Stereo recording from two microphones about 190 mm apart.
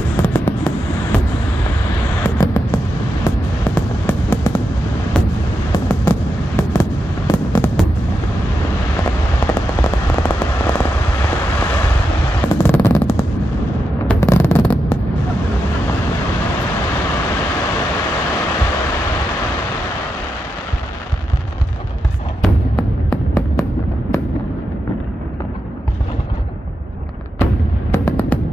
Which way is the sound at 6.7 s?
20° left (ahead or behind).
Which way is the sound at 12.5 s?
10° left (ahead or behind).